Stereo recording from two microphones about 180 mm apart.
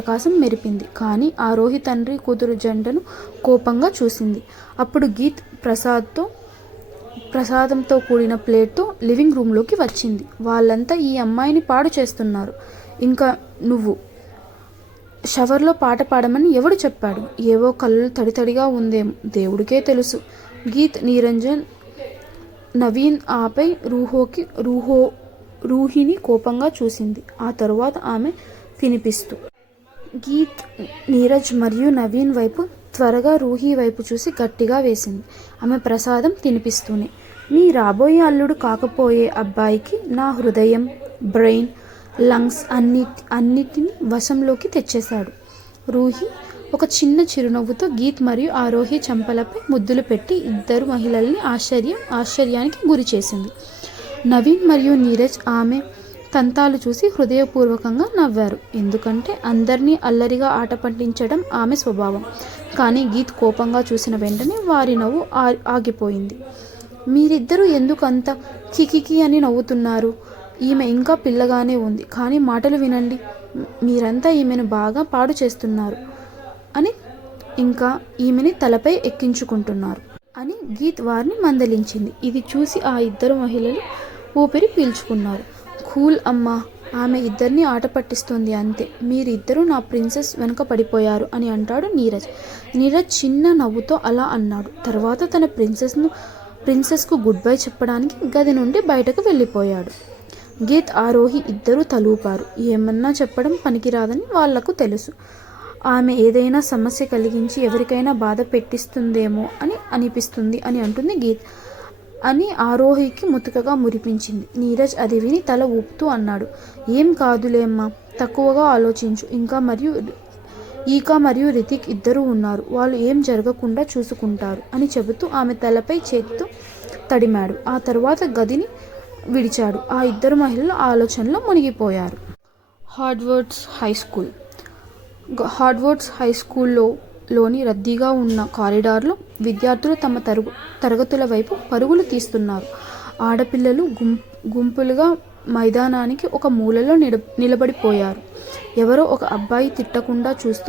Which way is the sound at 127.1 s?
15° right (ahead or behind).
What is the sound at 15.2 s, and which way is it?
A woman's voice, 15° right (ahead or behind).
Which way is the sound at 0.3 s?
15° right (ahead or behind).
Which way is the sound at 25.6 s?
10° right (ahead or behind).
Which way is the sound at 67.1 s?
20° right (ahead or behind).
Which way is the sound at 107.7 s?
15° right (ahead or behind).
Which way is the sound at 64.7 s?
20° right (ahead or behind).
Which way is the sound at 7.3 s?
15° right (ahead or behind).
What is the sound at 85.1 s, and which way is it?
A woman's voice, 10° right (ahead or behind).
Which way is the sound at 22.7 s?
20° right (ahead or behind).